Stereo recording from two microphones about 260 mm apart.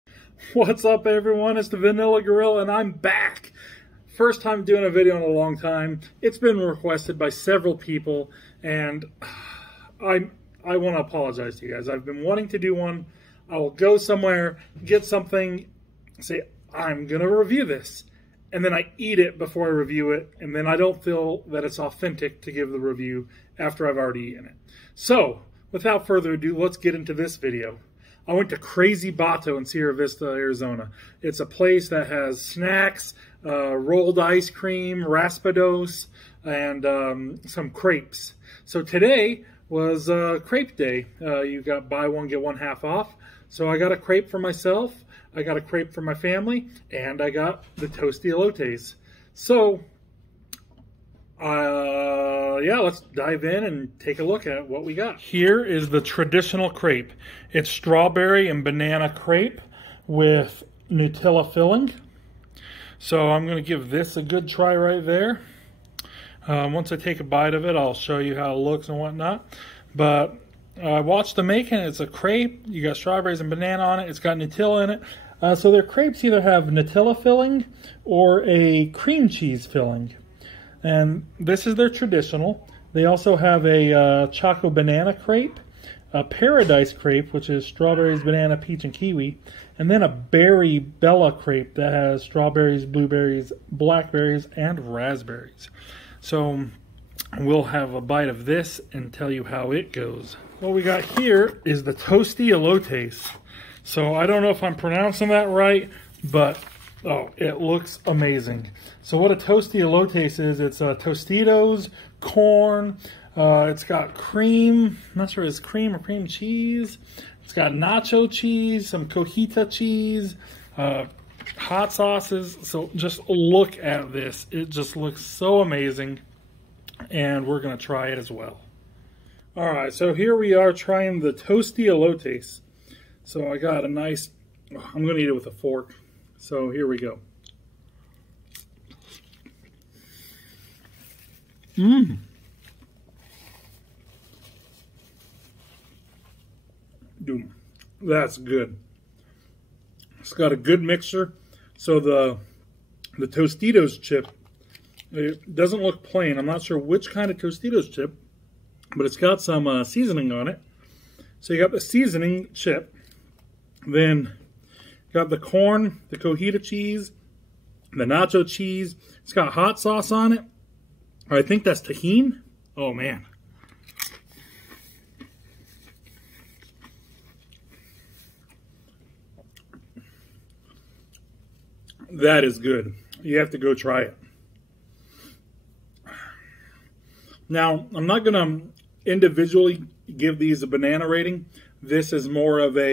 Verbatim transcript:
What's up, everyone? It's the Vanilla Gorilla, and I'm back. First time doing a video in a long time. It's been requested by several people, and I I want to apologize to you guys. I've been wanting to do one. I will go somewhere, get something, say, I'm going to review this, and then I eat it before I review it, and then I don't feel that it's authentic to give the review after I've already eaten it. So, without further ado, let's get into this video. I went to Crazy Bato in Sierra Vista, Arizona. It's a place that has snacks, uh, rolled ice cream, raspados, and um, some crepes. So today was uh, crepe day. Uh, you got buy one, get one half off. So I got a crepe for myself, I got a crepe for my family, and I got the toasty elotes. So, uh, yeah, let's dive in and take a look at what we got. Here is the traditional crepe. It's strawberry and banana crepe with Nutella filling. So I'm going to give this a good try right there. Um, once I take a bite of it, I'll show you how it looks and whatnot. But I uh, watched them making it. It's a crepe. You got strawberries and banana on it. It's got Nutella in it. Uh, so their crepes either have Nutella filling or a cream cheese filling. And this is their traditional. They also have a uh, Choco Banana crepe, a Paradise crepe, which is strawberries, banana, peach, and kiwi, and then a Berry Bella crepe that has strawberries, blueberries, blackberries, and raspberries. So we'll have a bite of this and tell you how it goes. What we got here is the toasty elotes. So I don't know if I'm pronouncing that right, but oh, it looks amazing. So what a toasty elotes is, it's uh, Tostitos, corn, uh, it's got cream, I'm not sure if it's cream or cream cheese, it's got nacho cheese, some cojita cheese, uh, hot sauces. So just look at this. It just looks so amazing, and we're going to try it as well. Alright, so here we are trying the toasty elotes. So I got a nice, I'm going to eat it with a fork. So here we go. Mmm. Dude, that's good. It's got a good mixture. So the the Tostitos chip, it doesn't look plain. I'm not sure which kind of Tostitos chip, but it's got some uh, seasoning on it. So you got the seasoning chip, then got the corn, the cojita cheese, the nacho cheese. It's got hot sauce on it. I think that's tahini. Oh, man. That is good. You have to go try it. Now, I'm not going to individually give these a banana rating. This is more of a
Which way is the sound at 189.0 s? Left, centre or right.
Centre.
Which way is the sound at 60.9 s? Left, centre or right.
Right.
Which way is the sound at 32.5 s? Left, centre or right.
Centre.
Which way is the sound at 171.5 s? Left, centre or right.
Centre.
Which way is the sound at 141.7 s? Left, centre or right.
Centre.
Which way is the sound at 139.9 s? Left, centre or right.
Centre.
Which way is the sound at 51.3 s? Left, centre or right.
Centre.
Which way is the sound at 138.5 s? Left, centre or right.
Centre.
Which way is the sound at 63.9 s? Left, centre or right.
Centre.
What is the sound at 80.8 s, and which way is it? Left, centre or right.
Speech, centre.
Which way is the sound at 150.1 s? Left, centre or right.
Centre.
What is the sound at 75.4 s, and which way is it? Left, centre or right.
Speech, centre.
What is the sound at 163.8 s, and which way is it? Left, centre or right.
Speech, centre.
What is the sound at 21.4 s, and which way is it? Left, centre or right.
Speech, centre.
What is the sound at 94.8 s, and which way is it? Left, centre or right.
Speech, centre.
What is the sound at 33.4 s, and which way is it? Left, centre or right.
Speech, centre.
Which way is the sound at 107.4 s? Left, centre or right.
Centre.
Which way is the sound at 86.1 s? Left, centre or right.
Centre.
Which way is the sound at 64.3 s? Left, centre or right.
Centre.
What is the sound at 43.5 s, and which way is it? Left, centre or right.
Speech, centre.